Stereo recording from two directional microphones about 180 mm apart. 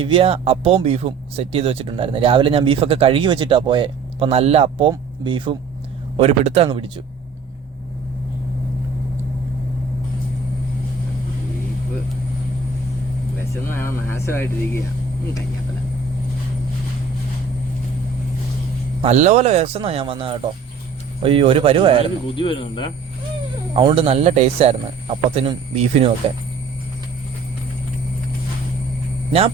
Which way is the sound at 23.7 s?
30° right (ahead or behind).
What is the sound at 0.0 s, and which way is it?
Speech, 30° right (ahead or behind).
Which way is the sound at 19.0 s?
40° right (ahead or behind).